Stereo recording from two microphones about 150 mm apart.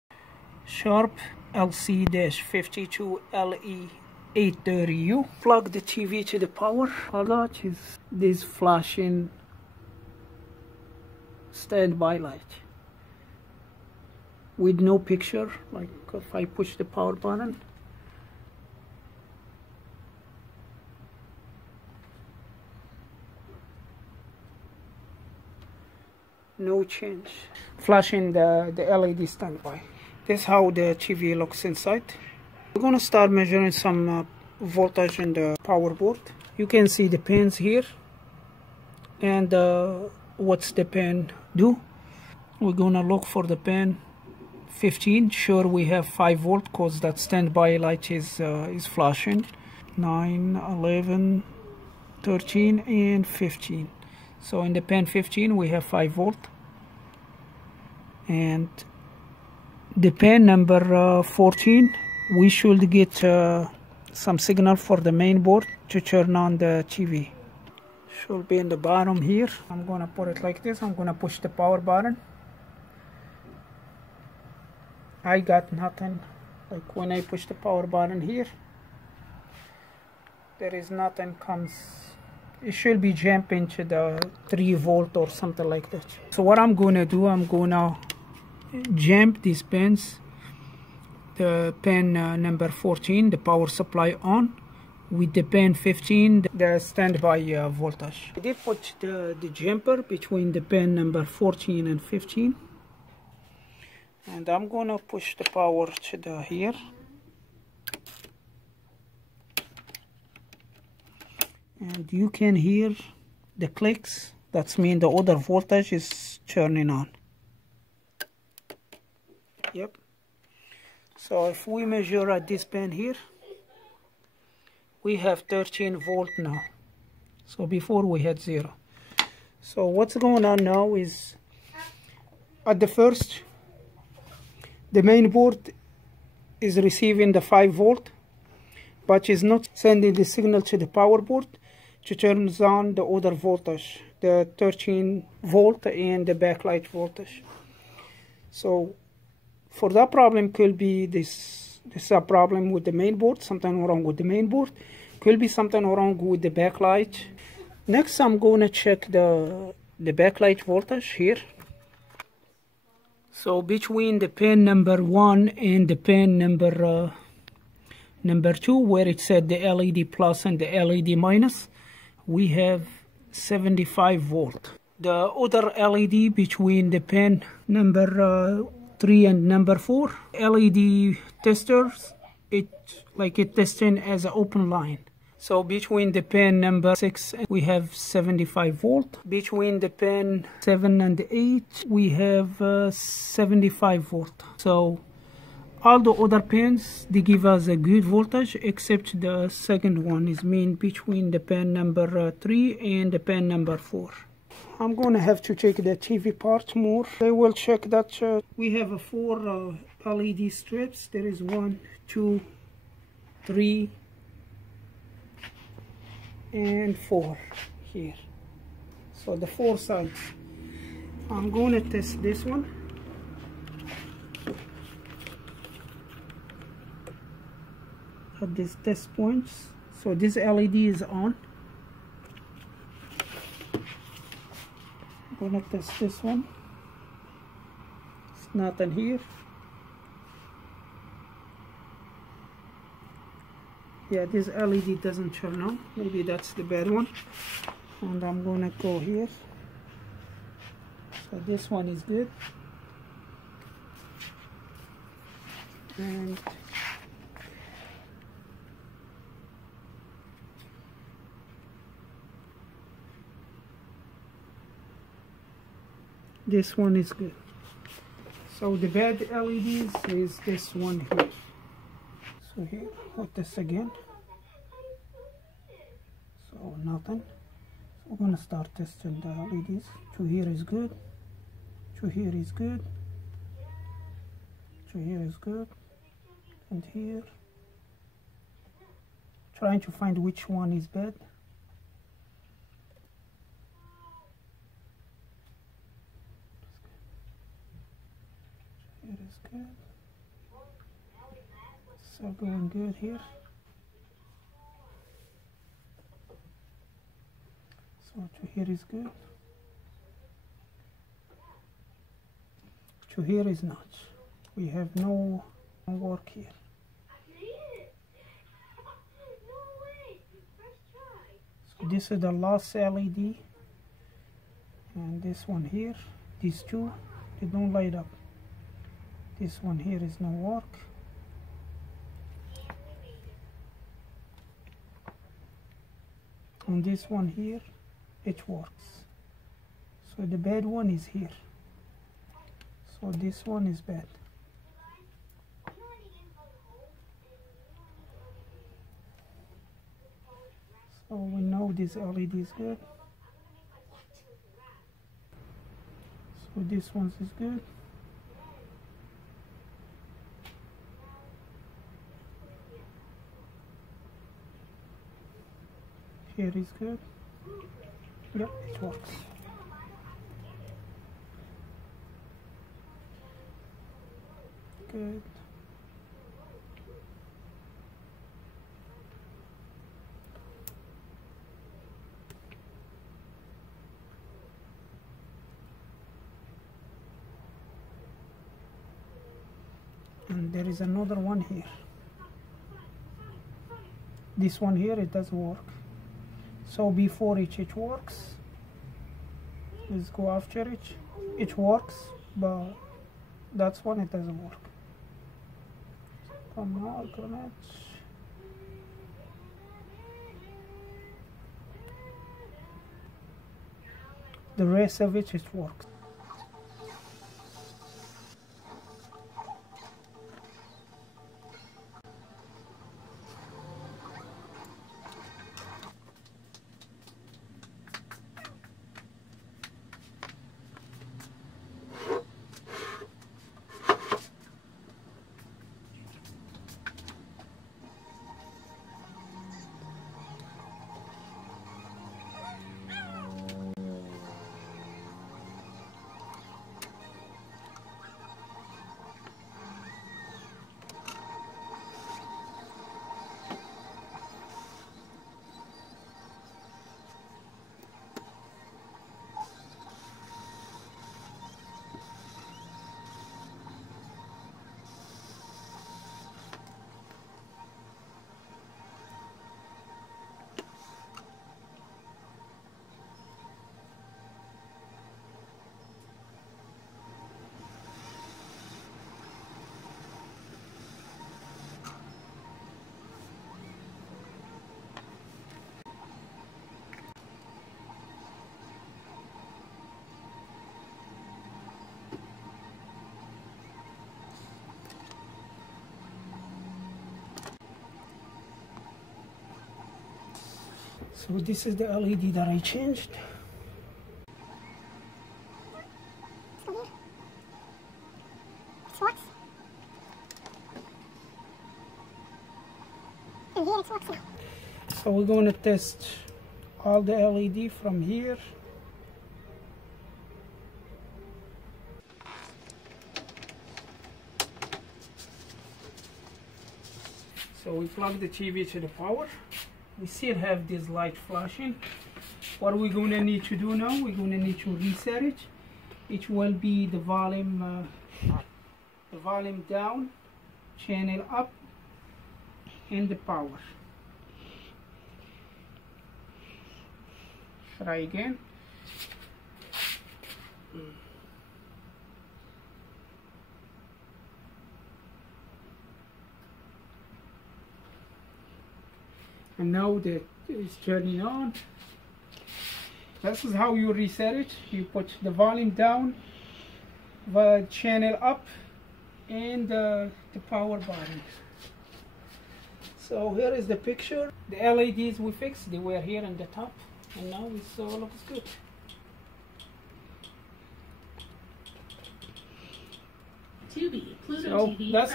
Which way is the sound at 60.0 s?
Centre (ahead or behind).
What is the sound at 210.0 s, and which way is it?
Speech, 10° right (ahead or behind).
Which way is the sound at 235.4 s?
Centre (ahead or behind).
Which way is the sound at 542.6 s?
5° left (ahead or behind).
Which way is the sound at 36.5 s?
5° left (ahead or behind).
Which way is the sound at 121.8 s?
10° left (ahead or behind).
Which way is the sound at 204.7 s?
15° left (ahead or behind).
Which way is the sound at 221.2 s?
5° right (ahead or behind).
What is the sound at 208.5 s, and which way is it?
Speech, 10° left (ahead or behind).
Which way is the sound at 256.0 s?
Centre (ahead or behind).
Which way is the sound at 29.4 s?
10° right (ahead or behind).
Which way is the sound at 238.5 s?
15° right (ahead or behind).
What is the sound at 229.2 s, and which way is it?
Speech, 20° left (ahead or behind).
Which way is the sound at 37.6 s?
Centre (ahead or behind).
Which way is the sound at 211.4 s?
Centre (ahead or behind).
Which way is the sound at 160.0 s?
Centre (ahead or behind).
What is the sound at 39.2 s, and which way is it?
Speech, centre (ahead or behind).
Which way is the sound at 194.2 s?
25° left (ahead or behind).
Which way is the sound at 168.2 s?
Centre (ahead or behind).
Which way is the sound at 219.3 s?
20° left (ahead or behind).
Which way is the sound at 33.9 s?
Centre (ahead or behind).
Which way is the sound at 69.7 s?
5° right (ahead or behind).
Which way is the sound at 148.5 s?
20° left (ahead or behind).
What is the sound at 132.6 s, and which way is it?
Speech, centre (ahead or behind).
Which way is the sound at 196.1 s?
5° right (ahead or behind).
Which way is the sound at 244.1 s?
10° right (ahead or behind).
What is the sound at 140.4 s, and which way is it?
Speech, 20° left (ahead or behind).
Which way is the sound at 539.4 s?
20° left (ahead or behind).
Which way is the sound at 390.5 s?
30° left (ahead or behind).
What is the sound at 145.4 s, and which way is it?
Speech, 15° left (ahead or behind).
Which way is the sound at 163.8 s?
Centre (ahead or behind).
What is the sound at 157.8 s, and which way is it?
Speech, 25° left (ahead or behind).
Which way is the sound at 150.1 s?
5° left (ahead or behind).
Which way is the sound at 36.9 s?
20° left (ahead or behind).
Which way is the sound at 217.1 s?
Centre (ahead or behind).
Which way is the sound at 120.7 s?
20° left (ahead or behind).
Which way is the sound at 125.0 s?
Centre (ahead or behind).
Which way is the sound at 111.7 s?
20° right (ahead or behind).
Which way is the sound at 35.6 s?
15° left (ahead or behind).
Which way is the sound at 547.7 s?
5° left (ahead or behind).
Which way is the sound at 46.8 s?
5° left (ahead or behind).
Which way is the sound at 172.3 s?
10° left (ahead or behind).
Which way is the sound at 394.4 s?
20° left (ahead or behind).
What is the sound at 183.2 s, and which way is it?
Speech, 10° left (ahead or behind).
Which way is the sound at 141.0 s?
5° left (ahead or behind).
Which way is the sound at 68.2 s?
20° left (ahead or behind).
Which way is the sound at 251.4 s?
35° right (ahead or behind).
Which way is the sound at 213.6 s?
15° right (ahead or behind).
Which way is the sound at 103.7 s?
Centre (ahead or behind).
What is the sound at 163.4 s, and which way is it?
Speech, 15° left (ahead or behind).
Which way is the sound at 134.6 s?
15° left (ahead or behind).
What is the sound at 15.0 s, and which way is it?
Speech, 15° right (ahead or behind).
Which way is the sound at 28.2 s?
20° right (ahead or behind).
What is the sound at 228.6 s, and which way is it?
Speech, centre (ahead or behind).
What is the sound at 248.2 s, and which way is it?
Speech, 20° left (ahead or behind).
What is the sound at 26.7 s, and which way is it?
Speech, 10° right (ahead or behind).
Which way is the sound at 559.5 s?
20° left (ahead or behind).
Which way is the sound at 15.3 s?
Centre (ahead or behind).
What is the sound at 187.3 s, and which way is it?
Speech, centre (ahead or behind).